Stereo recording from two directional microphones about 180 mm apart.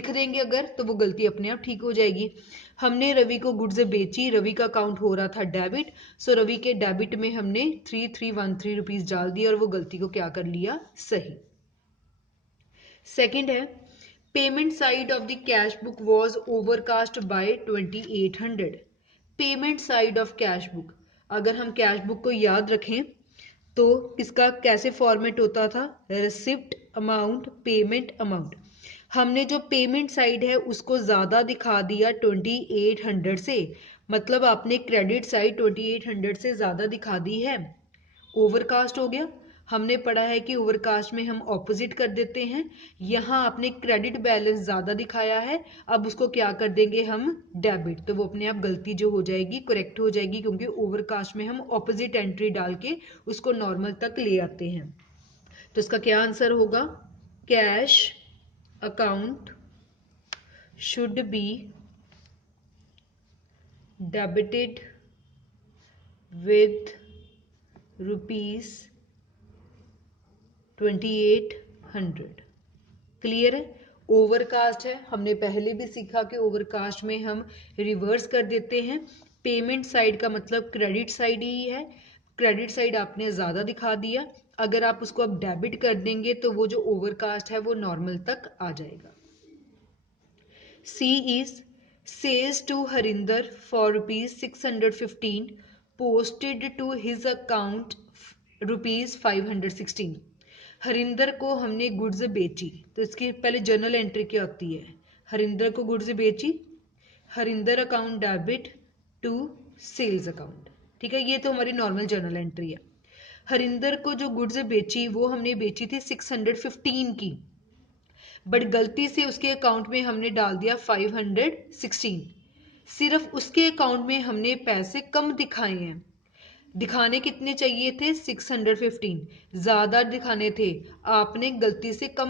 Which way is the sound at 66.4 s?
40° left (ahead or behind).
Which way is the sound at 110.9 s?
35° left (ahead or behind).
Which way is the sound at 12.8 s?
40° left (ahead or behind).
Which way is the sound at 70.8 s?
45° left (ahead or behind).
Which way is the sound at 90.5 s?
40° left (ahead or behind).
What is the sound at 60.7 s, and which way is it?
A woman's voice, 45° left (ahead or behind).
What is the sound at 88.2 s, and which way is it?
Speech, 35° left (ahead or behind).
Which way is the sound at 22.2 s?
35° left (ahead or behind).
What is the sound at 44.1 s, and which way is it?
A woman's voice, 35° left (ahead or behind).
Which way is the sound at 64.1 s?
45° left (ahead or behind).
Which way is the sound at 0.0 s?
25° left (ahead or behind).